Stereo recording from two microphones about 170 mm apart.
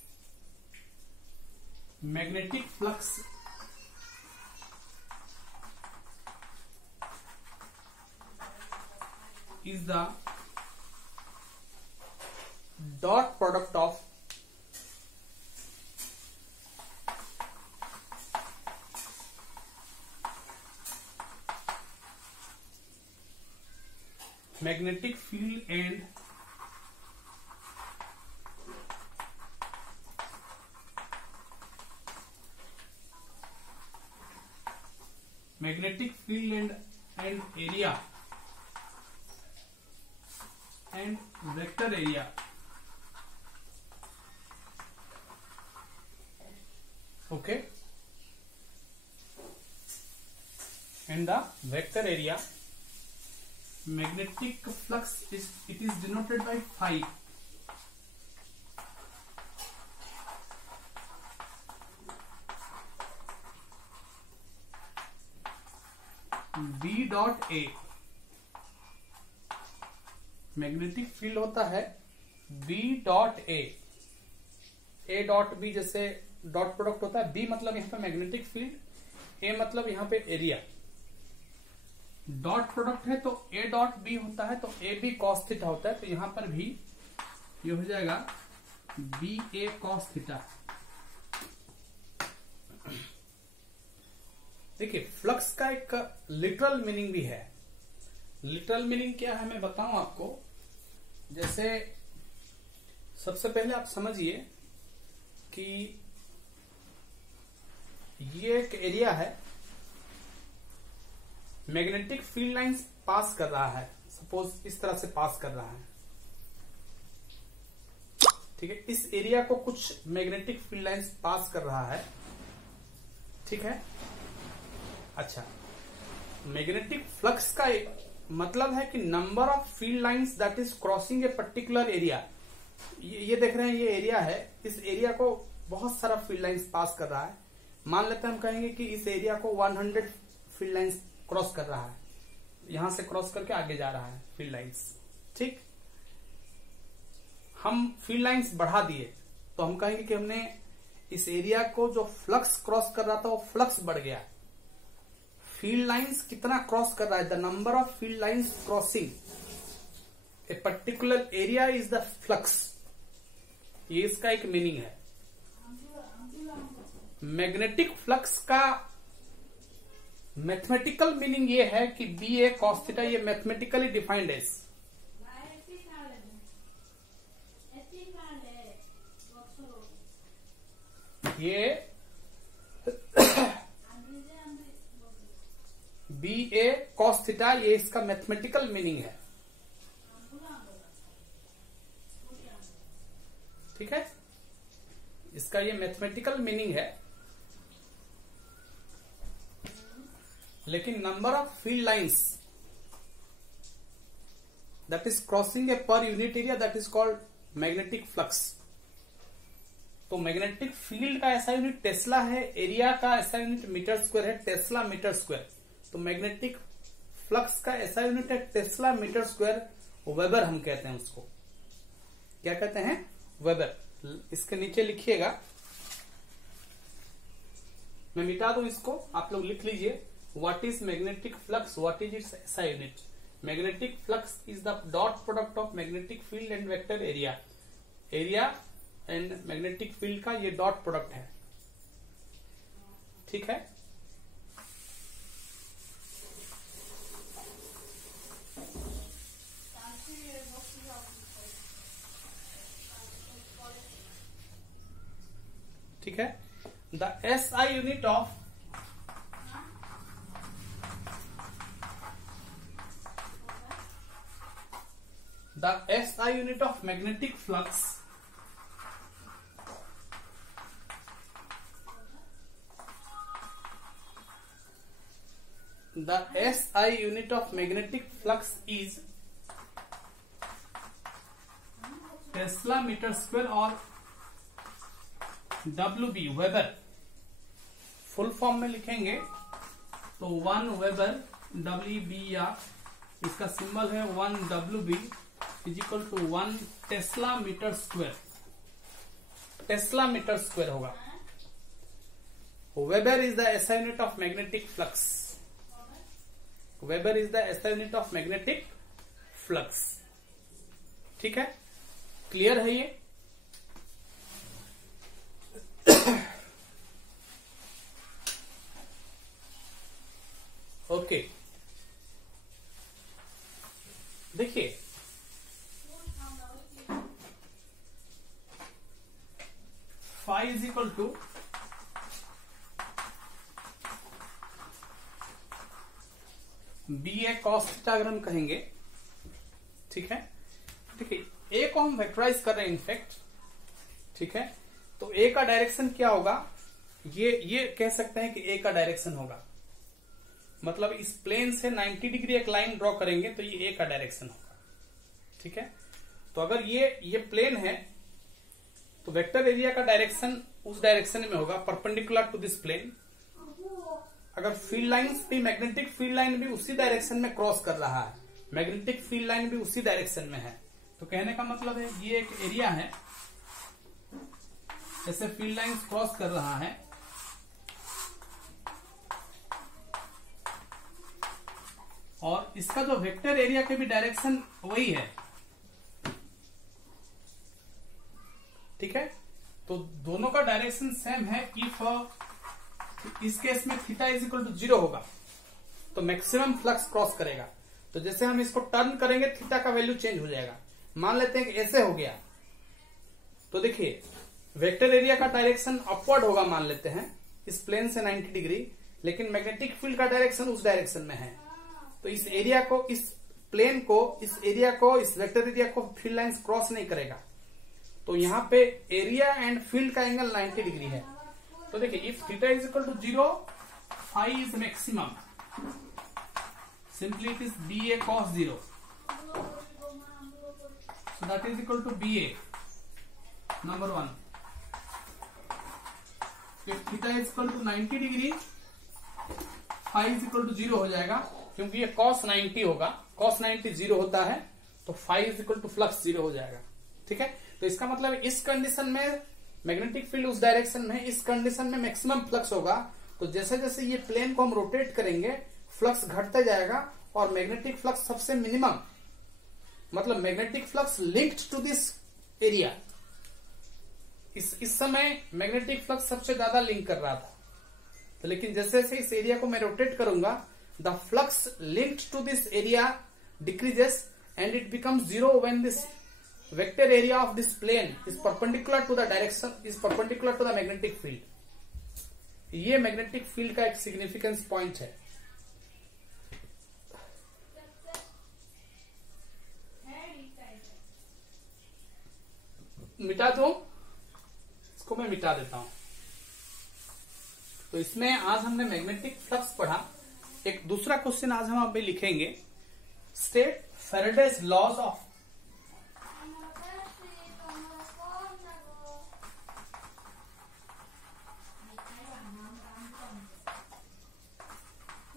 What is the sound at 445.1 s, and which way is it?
A woman's voice, 10° right (ahead or behind).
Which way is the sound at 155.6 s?
15° right (ahead or behind).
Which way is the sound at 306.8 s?
15° right (ahead or behind).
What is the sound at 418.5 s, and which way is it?
Speech, 15° right (ahead or behind).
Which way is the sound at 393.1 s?
Centre (ahead or behind).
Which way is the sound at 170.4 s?
15° right (ahead or behind).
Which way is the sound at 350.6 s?
15° right (ahead or behind).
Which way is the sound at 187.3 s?
20° right (ahead or behind).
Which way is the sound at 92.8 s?
20° right (ahead or behind).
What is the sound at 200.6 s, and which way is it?
Speech, 15° right (ahead or behind).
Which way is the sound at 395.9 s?
15° right (ahead or behind).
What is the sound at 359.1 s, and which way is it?
Speech, 20° right (ahead or behind).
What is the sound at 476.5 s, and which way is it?
Speech, 15° right (ahead or behind).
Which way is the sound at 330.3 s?
10° right (ahead or behind).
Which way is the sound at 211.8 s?
15° right (ahead or behind).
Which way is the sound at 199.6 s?
50° left (ahead or behind).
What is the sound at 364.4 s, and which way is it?
Speech, 20° right (ahead or behind).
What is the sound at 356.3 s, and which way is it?
Speech, 20° right (ahead or behind).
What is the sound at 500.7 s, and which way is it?
Speech, 5° right (ahead or behind).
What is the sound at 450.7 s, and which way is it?
Speech, 20° right (ahead or behind).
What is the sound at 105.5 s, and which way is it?
Speech, 15° right (ahead or behind).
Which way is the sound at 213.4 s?
15° right (ahead or behind).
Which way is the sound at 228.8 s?
20° right (ahead or behind).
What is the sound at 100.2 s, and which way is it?
Speech, 65° right (ahead or behind).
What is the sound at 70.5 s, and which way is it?
Speech, 15° right (ahead or behind).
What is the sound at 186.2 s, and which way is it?
A woman's voice, 15° right (ahead or behind).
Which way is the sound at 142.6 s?
10° right (ahead or behind).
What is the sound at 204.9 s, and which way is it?
Speech, 20° right (ahead or behind).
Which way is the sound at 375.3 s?
Centre (ahead or behind).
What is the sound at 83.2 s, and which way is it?
Speech, centre (ahead or behind).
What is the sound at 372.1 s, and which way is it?
Speech, centre (ahead or behind).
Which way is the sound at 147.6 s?
15° right (ahead or behind).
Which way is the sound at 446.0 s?
20° right (ahead or behind).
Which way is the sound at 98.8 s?
35° right (ahead or behind).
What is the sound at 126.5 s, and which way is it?
Speech, 15° right (ahead or behind).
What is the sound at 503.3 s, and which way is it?
Speech, 15° right (ahead or behind).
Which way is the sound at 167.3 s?
10° right (ahead or behind).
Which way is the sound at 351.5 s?
10° right (ahead or behind).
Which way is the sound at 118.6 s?
15° right (ahead or behind).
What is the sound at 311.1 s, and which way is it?
Speech, 10° right (ahead or behind).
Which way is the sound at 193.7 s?
15° right (ahead or behind).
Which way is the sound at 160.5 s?
15° right (ahead or behind).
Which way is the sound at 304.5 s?
15° right (ahead or behind).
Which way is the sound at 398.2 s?
15° right (ahead or behind).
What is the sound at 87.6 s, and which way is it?
Speech, centre (ahead or behind).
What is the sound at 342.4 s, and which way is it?
A man's voice, 5° right (ahead or behind).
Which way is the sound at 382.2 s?
Centre (ahead or behind).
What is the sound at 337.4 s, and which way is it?
Speech, 15° right (ahead or behind).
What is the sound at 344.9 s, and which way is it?
Speech, 15° right (ahead or behind).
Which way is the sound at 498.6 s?
15° right (ahead or behind).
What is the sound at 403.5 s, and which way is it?
A woman's voice, 15° right (ahead or behind).